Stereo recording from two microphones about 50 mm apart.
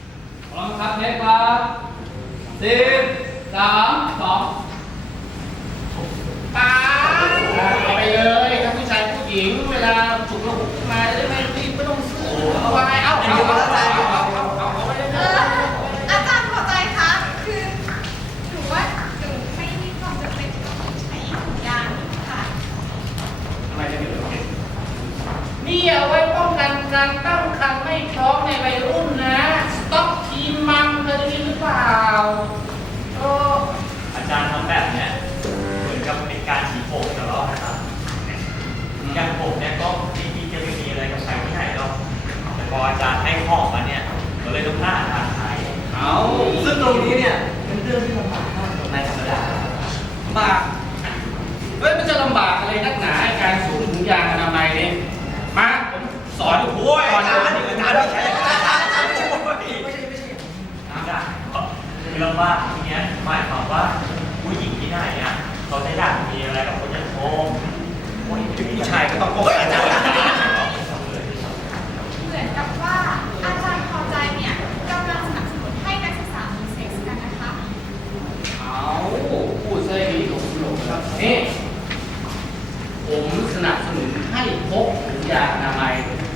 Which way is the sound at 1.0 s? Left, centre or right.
Centre.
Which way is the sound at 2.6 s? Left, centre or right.
Centre.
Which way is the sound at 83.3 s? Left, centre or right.
Centre.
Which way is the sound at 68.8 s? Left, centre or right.
Centre.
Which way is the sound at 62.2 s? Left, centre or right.
Centre.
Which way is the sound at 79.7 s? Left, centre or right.
Centre.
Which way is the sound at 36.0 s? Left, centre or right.
Centre.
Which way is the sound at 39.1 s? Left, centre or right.
Centre.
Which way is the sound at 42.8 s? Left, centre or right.
Centre.